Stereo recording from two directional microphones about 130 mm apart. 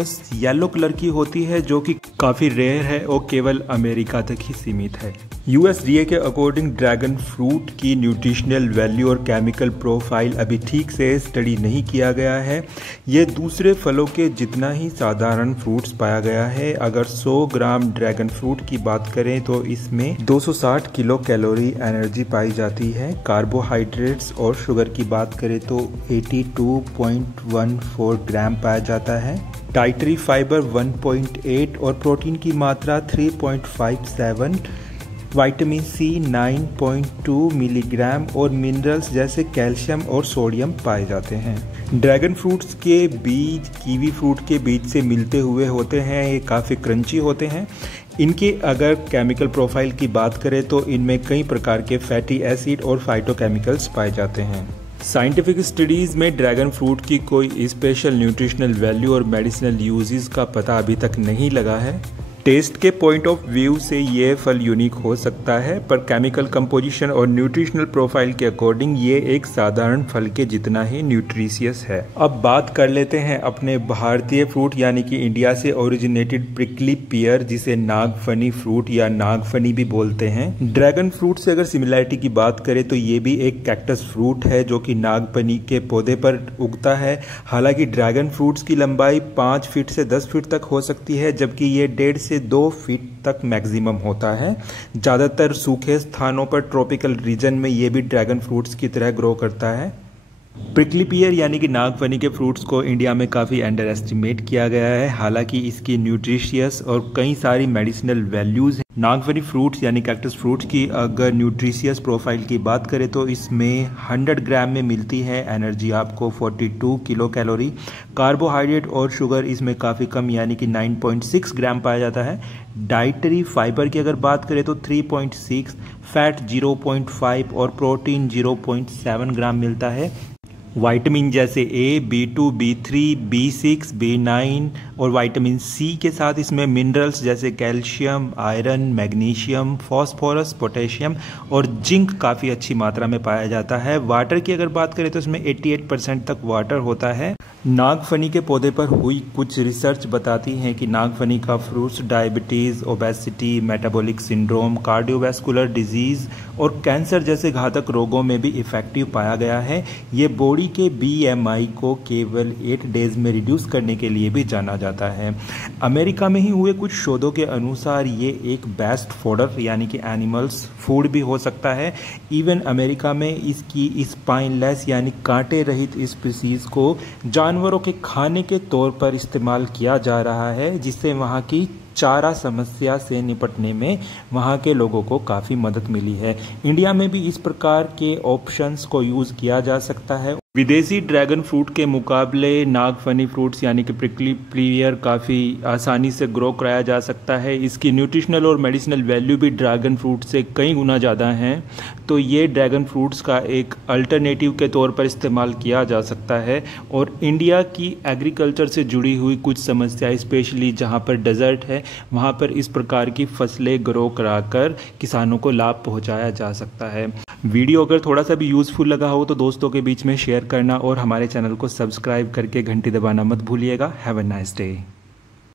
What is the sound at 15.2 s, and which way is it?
Speech, centre (ahead or behind).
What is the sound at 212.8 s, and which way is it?
Speech, 15° right (ahead or behind).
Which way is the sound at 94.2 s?
35° left (ahead or behind).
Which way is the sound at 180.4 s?
40° left (ahead or behind).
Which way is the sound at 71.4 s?
Centre (ahead or behind).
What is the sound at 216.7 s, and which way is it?
Speech, 5° right (ahead or behind).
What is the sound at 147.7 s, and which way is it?
A man's voice, 30° left (ahead or behind).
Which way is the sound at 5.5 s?
10° left (ahead or behind).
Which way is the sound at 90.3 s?
25° left (ahead or behind).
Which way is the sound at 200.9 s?
30° right (ahead or behind).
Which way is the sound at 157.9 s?
30° left (ahead or behind).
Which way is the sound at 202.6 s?
15° right (ahead or behind).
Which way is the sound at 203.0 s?
10° right (ahead or behind).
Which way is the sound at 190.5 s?
5° left (ahead or behind).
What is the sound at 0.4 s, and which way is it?
Speech, 20° left (ahead or behind).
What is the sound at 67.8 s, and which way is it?
Speech, 10° right (ahead or behind).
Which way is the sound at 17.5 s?
5° left (ahead or behind).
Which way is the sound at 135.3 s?
5° right (ahead or behind).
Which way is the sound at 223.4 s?
15° right (ahead or behind).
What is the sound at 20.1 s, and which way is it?
Speech, 20° left (ahead or behind).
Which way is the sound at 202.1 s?
Centre (ahead or behind).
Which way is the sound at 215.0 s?
25° right (ahead or behind).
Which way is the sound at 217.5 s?
20° right (ahead or behind).